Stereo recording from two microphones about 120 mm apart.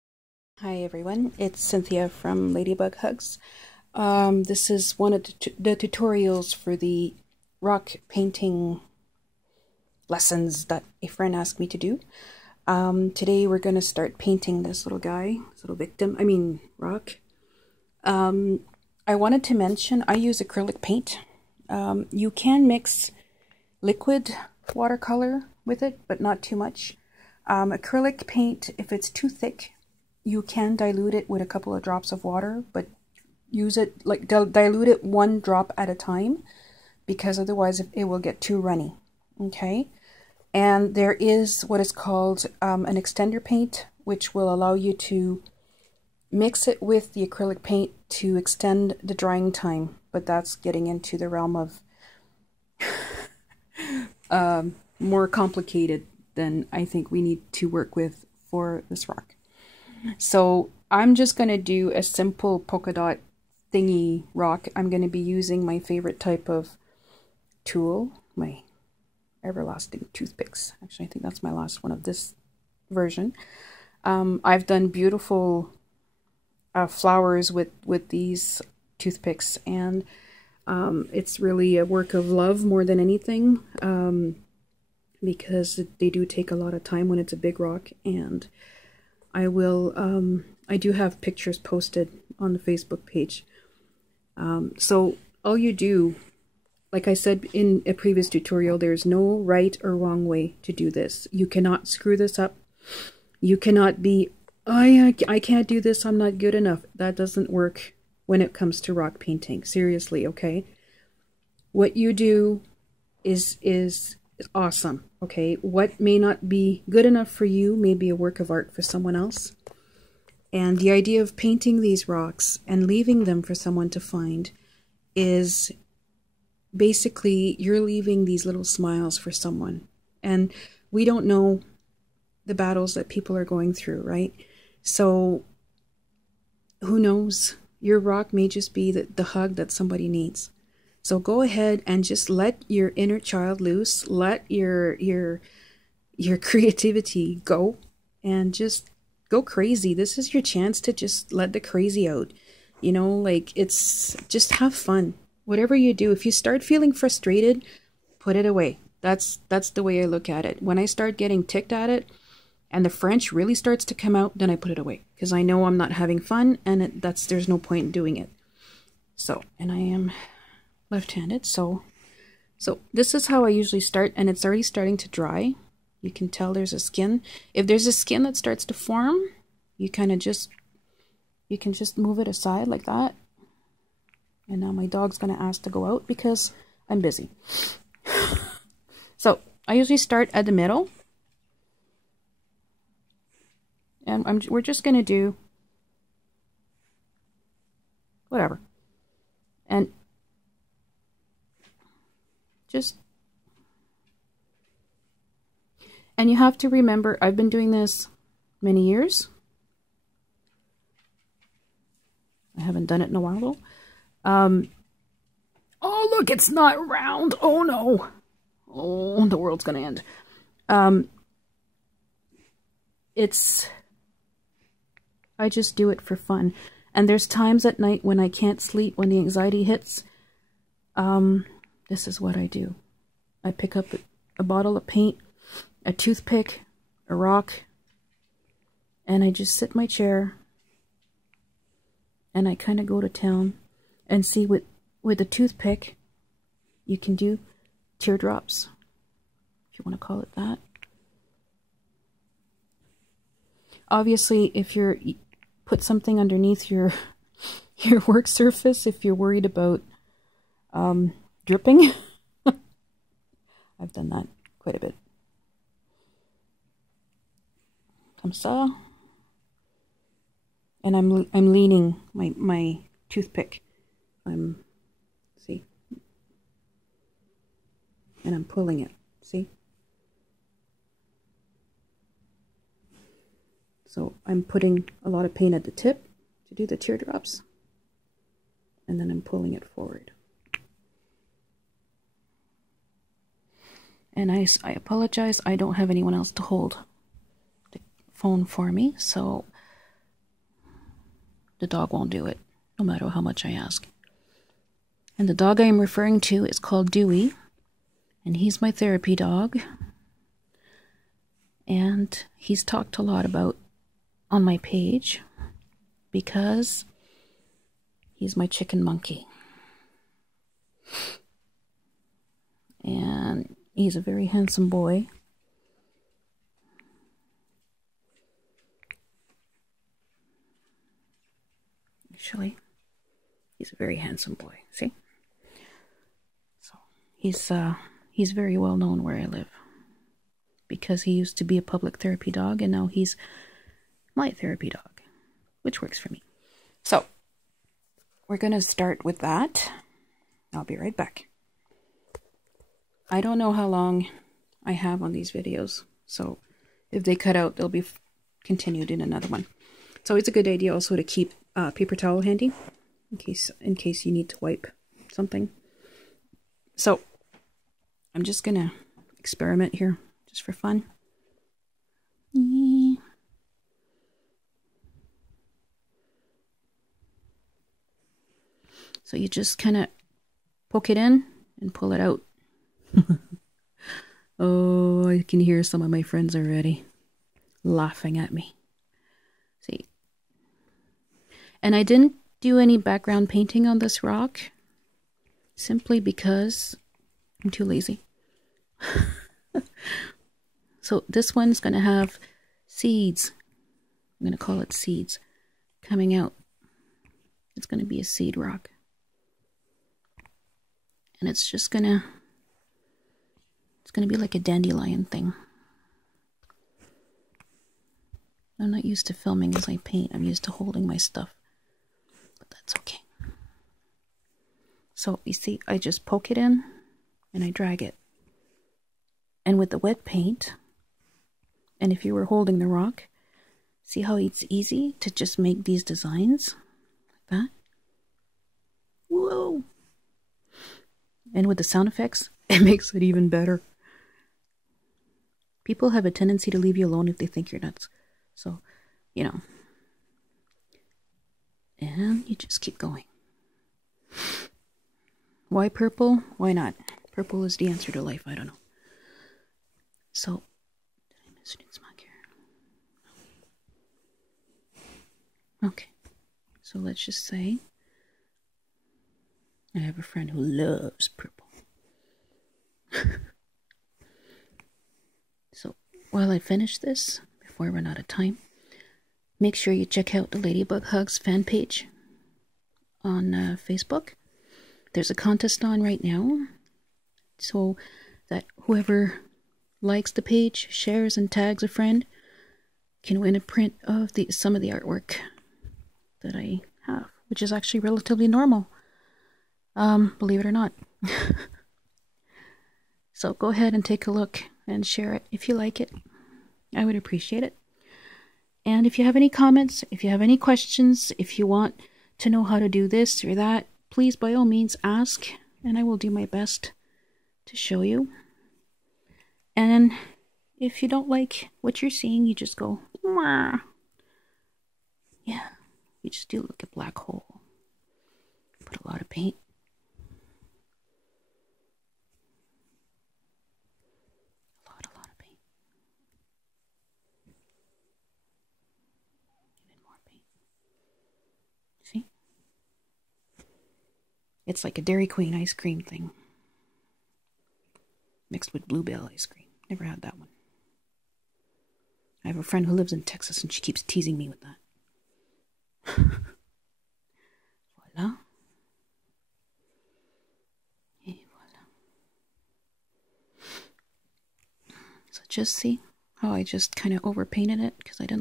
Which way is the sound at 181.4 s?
15° left (ahead or behind).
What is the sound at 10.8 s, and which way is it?
Speech, 10° left (ahead or behind).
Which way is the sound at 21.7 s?
Centre (ahead or behind).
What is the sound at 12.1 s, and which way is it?
Speech, 25° left (ahead or behind).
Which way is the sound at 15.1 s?
10° left (ahead or behind).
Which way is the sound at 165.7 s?
5° left (ahead or behind).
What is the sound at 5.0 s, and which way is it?
Speech, 15° left (ahead or behind).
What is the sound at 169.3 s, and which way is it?
Speech, 10° left (ahead or behind).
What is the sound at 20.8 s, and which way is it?
Whispering, 5° right (ahead or behind).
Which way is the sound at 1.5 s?
30° left (ahead or behind).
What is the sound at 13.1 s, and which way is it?
Speech, 30° left (ahead or behind).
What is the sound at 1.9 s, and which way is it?
Speech, 10° left (ahead or behind).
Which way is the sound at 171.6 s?
15° left (ahead or behind).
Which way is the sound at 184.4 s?
30° left (ahead or behind).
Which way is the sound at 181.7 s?
25° left (ahead or behind).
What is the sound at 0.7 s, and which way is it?
Speech, 10° left (ahead or behind).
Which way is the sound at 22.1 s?
15° right (ahead or behind).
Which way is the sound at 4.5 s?
5° left (ahead or behind).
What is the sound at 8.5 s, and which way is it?
Speech, 10° left (ahead or behind).